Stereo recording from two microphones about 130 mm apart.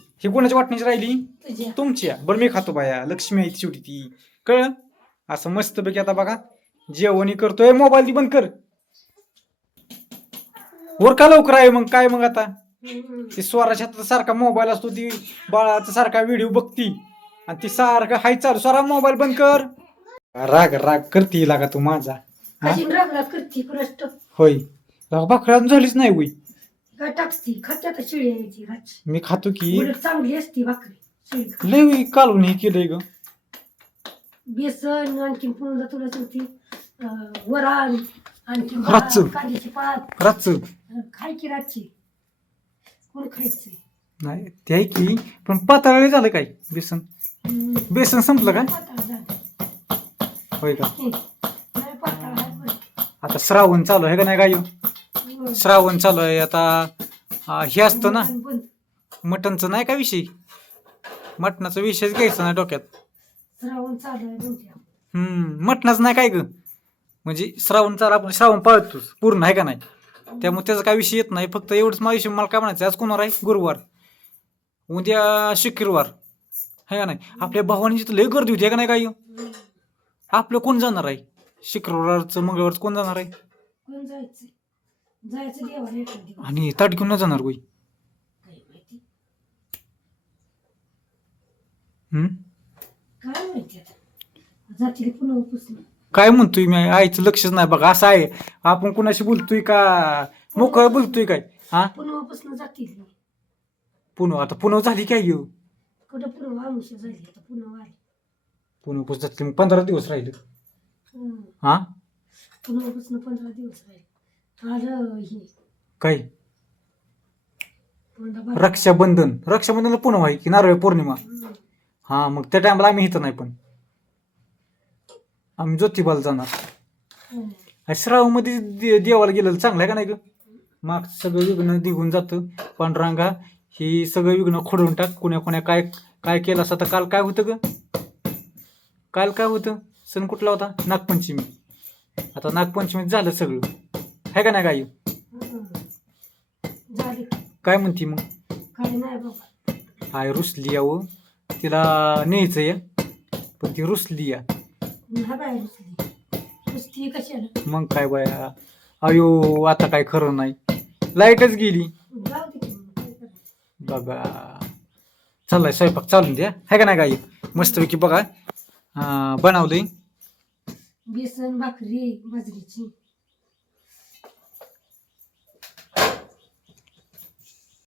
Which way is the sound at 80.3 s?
10° left (ahead or behind).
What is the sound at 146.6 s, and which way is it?
Music, centre (ahead or behind).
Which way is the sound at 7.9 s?
15° left (ahead or behind).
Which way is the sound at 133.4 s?
15° left (ahead or behind).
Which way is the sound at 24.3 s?
Centre (ahead or behind).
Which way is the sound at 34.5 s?
15° right (ahead or behind).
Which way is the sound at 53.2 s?
15° left (ahead or behind).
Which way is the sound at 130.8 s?
40° left (ahead or behind).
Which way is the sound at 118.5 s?
20° left (ahead or behind).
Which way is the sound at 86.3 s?
10° left (ahead or behind).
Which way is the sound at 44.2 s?
20° left (ahead or behind).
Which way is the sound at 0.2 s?
Centre (ahead or behind).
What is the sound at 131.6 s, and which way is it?
Speech, 25° left (ahead or behind).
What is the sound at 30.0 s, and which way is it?
Speech, 15° right (ahead or behind).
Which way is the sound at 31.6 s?
Centre (ahead or behind).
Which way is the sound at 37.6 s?
5° right (ahead or behind).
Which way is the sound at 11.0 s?
Centre (ahead or behind).